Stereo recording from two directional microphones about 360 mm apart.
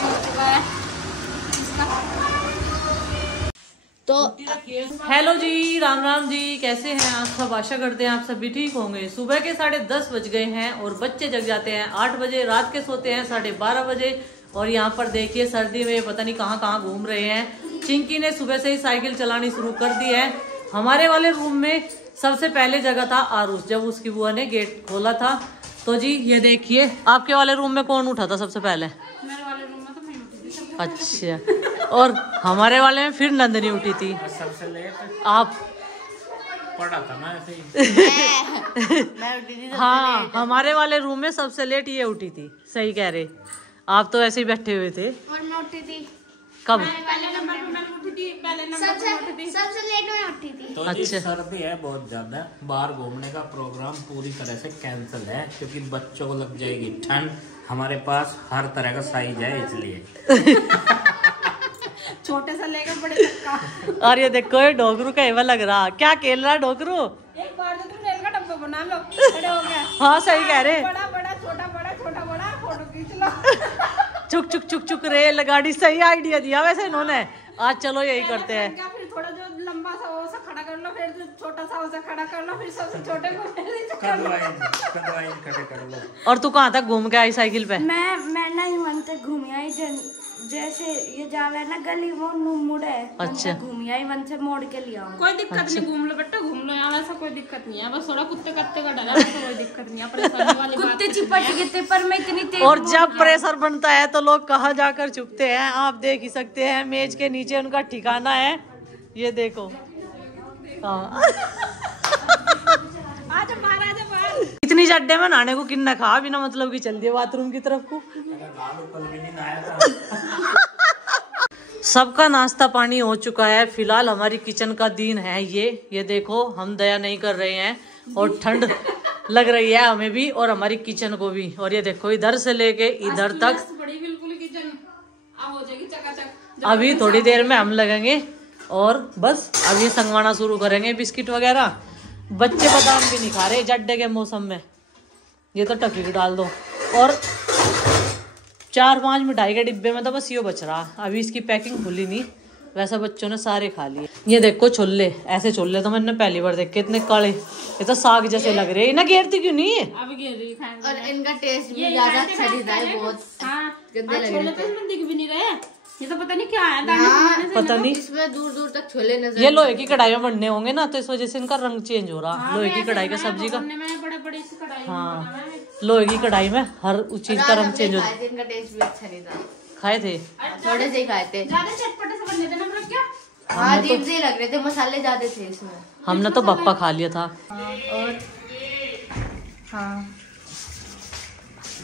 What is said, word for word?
तो हेलो जी, राम राम जी, कैसे हैं आप सब? आशा करते हैं आप सभी ठीक होंगे। सुबह के साढ़े दस बज गए हैं और बच्चे जग जाते हैं आठ बजे, रात के सोते हैं साढ़े बारह बजे। और यहाँ पर देखिए सर्दी में पता नहीं कहाँ कहाँ घूम रहे हैं। चिंकी ने सुबह से ही साइकिल चलानी शुरू कर दी है। हमारे वाले रूम में सबसे पहले जगह था आरुष, जब उसकी बुआ ने गेट खोला था। तो जी ये देखिए, आपके वाले रूम में कौन उठा था सबसे पहले? मेरे वाले रूम में तो मैं उठी थी। अच्छा, और हमारे वाले में फिर नंदनी उठी थी। सबसे लेट आप पढ़ा था ना ऐसे ही। मैं उठी थी। हाँ, हमारे वाले रूम में सबसे लेट ये उठी थी। सही कह रहे, आप तो ऐसे ही बैठे हुए थे। और मैं उठी थी कब? पहले नंबर पे मैं उठी थी, पहले नंबर पे उठी थी, सबसे लेट मैं उठी थी। तो अच्छा, सर्दी है बहुत ज्यादा, बाहर घूमने का प्रोग्राम पूरी तरह से कैंसिल है क्योंकि बच्चों को लग जाएगी ठंड। हमारे पास हर तरह का साइज है इसलिए छोटे से लेकर बड़े तक का। और ये देखो ये डोगरू का एवा लग रहा, क्या खेल रहा डोगरू? एक बार तो तुम रेल का डब्बा बना लो, बड़े हो गया। हाँ सही कह रहे, बड़ा बड़ा छोटा बड़ा छोटा बड़ा फोटो खींच लो। चुक चुक चुक चुक रेल गाड़ी, सही आइडिया दिया वैसे इन्होंने। आज चलो यही करते हैं। फिर थोड़ा जो लंबा सा वो सा खड़ा कर लो, फिर जो छोटा सा वो खड़ा कर लो, फिर सबसे छोटे को खड़े कर लो। और तू कहाँ तक घूम के आई साइकिल पे? मैं मैं ना हिमन तक घूम आई, जैसे ये जावे है ना गली वो मुड़ है। अच्छा, घूम आई मन से मोड़ के लिया। कोई दिक्कत अच्छा। नहीं, घूम लो बेटा, घूम लो यार, ऐसा कोई दिक्कत नहीं है। बस थोड़ा कुत्ते कत्ते का डर है, कोई दिक्कत नहीं है, परेशानी वाली बात। कुत्ते चिपट गए थे पर मैं इतनी तेज। और जब प्रेशर बनता है तो लोग कहाँ जाकर छुपते हैं, आप देख ही सकते हैं। मेज के नीचे उनका ठिकाना है, ये देखो। इतनी चड्डे में नहाने को किन्ना खा बिना मतलब की चल दिया बाथरूम की तरफ को। सबका नाश्ता पानी हो चुका है। फिलहाल हमारी किचन का दिन है ये ये देखो, हम दया नहीं कर रहे हैं और ठंड लग रही है हमें भी और हमारी किचन को भी। और ये देखो इधर से लेके इधर तक बिल्कुल किचन हो जाएगी चकाचक। अभी थोड़ी देर में हम लगेंगे और बस अब ये संगवाना शुरू करेंगे बिस्किट वगैरह। बच्चे बादाम भी नहीं खा रहे जड्डे के मौसम में, ये तो टकी डाल दो। और चार पांच मिठाई के डिब्बे में तो बस ये बच रहा, अभी इसकी पैकिंग खुली नहीं। वैसे बच्चों ने सारे खा लिए। ये देखो छोले, ऐसे छोले तो मैंने पहली बार देखे, इतने काले, ये तो साग जैसे लग रहे हैं। इन्हें घेरती क्यों नहीं है? अब घेर रही है। और इनका टेस्ट भी ज्यादा अच्छा है, बहुत गंदे लग रहे हैं, दिख भी नहीं रहे। ये तो पता नहीं क्या है, दाने पता नहीं, इसमें दूर दूर तक छोले नजर। ये लोहे की कढ़ाई में बनने होंगे ना, तो इस वजह से इनका रंग चेंज हो रहा। हाँ, लोहे की कढ़ाई का सब्जी का, बड़े बड़े सी कढ़ाई। हाँ, लोहे की कढ़ाई में हर चीज का रंग चेंज हो रहा। इनका टेस्ट भी अच्छा नहीं था। खाए थे थोड़े से ही खाए थे, ज्यादा चटपटे से बनने थे ना मतलब क्या। हाँ, अजीब से लग रहे थे, मसाले ज्यादा थे इसमें। हमने तो बप्पा खा लिया था। और हाँ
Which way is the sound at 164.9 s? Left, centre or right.
Centre.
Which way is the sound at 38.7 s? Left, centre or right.
Centre.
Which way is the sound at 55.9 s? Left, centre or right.
Centre.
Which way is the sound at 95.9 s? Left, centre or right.
Left.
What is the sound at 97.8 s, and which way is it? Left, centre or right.
A woman's voice, centre.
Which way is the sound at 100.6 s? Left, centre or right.
Centre.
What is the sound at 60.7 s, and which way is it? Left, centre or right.
Snicker, left.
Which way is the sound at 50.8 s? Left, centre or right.
Centre.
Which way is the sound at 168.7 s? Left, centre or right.
Left.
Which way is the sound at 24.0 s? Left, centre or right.
Centre.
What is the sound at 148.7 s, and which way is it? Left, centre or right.
Speech, centre.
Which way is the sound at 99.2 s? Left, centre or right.
Centre.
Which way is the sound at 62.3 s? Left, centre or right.
Centre.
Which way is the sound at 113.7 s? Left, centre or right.
Right.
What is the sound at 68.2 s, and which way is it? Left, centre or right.
A woman's voice, centre.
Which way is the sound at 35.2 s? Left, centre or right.
Centre.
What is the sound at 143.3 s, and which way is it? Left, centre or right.
Speech, centre.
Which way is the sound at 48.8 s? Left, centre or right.
Right.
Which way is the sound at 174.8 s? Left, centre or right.
Centre.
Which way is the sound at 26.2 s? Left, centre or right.
Right.